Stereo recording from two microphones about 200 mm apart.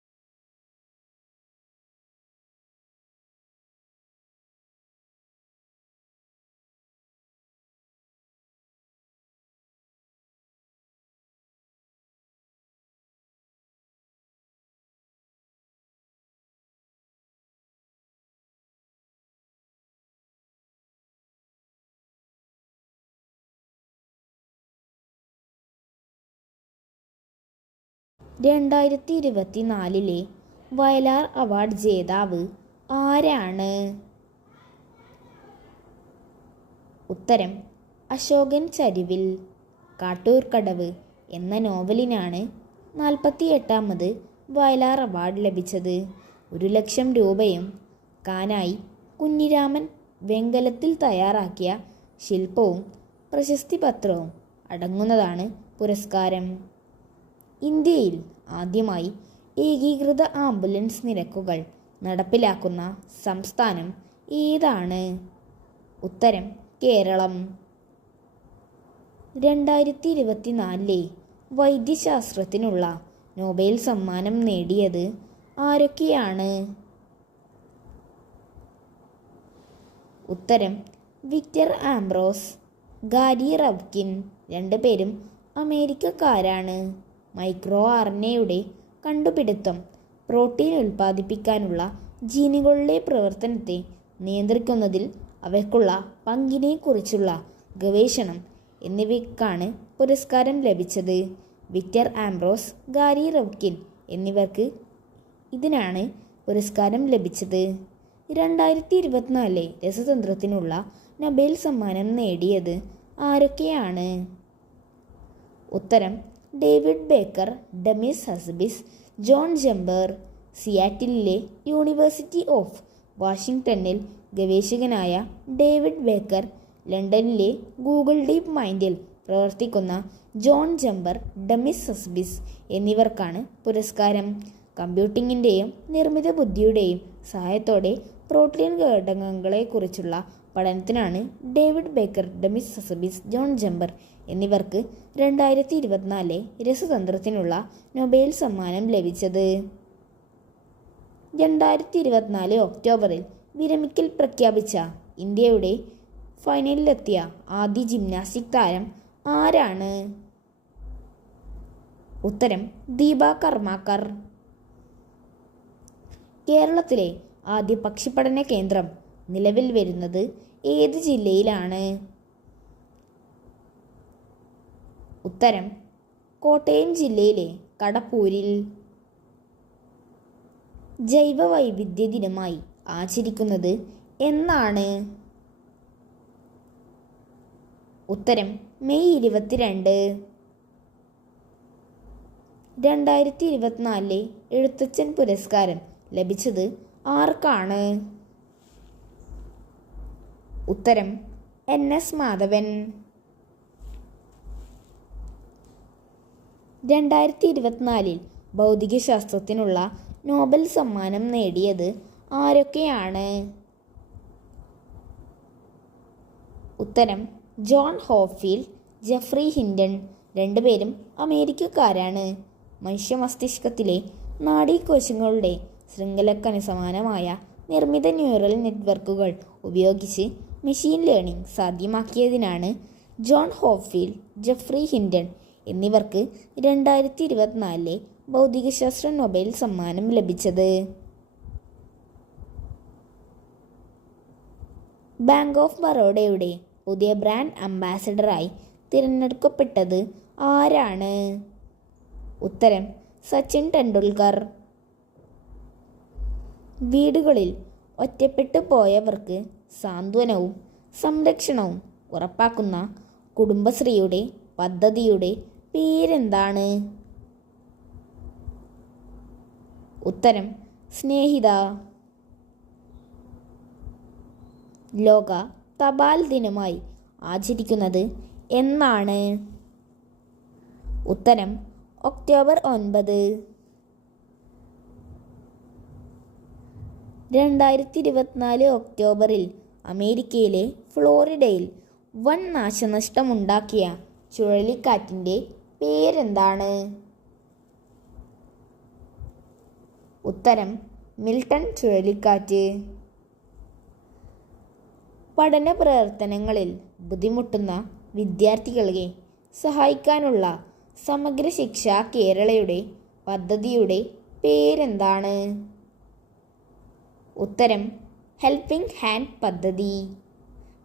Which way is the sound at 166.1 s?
40° right (ahead or behind).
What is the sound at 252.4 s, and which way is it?
A woman's voice, 45° right (ahead or behind).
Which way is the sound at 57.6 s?
40° right (ahead or behind).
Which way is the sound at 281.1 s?
45° right (ahead or behind).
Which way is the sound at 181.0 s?
40° right (ahead or behind).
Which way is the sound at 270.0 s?
45° right (ahead or behind).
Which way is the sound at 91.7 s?
40° right (ahead or behind).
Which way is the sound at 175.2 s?
40° right (ahead or behind).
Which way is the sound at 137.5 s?
40° right (ahead or behind).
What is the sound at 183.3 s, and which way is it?
A woman's voice, 40° right (ahead or behind).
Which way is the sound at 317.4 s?
40° right (ahead or behind).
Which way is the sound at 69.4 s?
40° right (ahead or behind).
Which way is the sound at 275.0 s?
45° right (ahead or behind).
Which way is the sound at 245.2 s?
45° right (ahead or behind).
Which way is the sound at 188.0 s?
40° right (ahead or behind).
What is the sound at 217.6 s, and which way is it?
A woman's voice, 40° right (ahead or behind).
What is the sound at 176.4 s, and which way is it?
A woman's voice, 40° right (ahead or behind).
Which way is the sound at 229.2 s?
40° right (ahead or behind).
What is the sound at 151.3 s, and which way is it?
A woman's voice, 40° right (ahead or behind).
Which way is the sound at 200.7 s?
40° right (ahead or behind).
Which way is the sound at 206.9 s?
40° right (ahead or behind).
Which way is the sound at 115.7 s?
40° right (ahead or behind).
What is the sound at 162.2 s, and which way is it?
A woman's voice, 40° right (ahead or behind).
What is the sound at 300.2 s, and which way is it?
A woman's voice, 40° right (ahead or behind).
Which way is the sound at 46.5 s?
40° right (ahead or behind).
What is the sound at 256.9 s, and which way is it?
A woman's voice, 40° right (ahead or behind).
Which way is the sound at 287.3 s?
45° right (ahead or behind).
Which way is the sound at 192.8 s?
40° right (ahead or behind).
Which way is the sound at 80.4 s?
40° right (ahead or behind).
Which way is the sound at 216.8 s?
40° right (ahead or behind).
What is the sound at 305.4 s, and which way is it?
A woman's voice, 40° right (ahead or behind).